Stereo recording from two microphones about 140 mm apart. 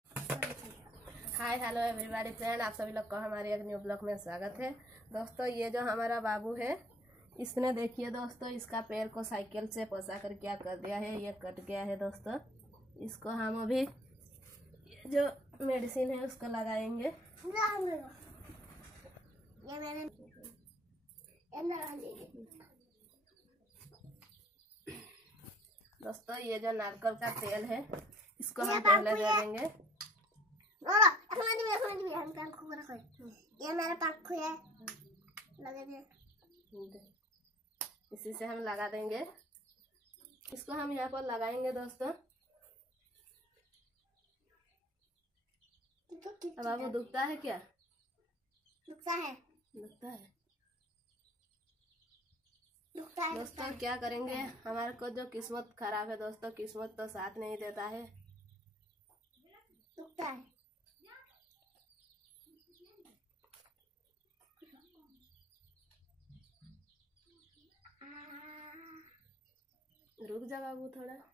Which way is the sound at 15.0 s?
5° right (ahead or behind).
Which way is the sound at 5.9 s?
20° right (ahead or behind).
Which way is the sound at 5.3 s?
20° right (ahead or behind).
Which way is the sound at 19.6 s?
30° right (ahead or behind).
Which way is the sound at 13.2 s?
5° right (ahead or behind).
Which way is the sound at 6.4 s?
10° right (ahead or behind).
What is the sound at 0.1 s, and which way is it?
Bird, 15° right (ahead or behind).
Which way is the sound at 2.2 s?
20° right (ahead or behind).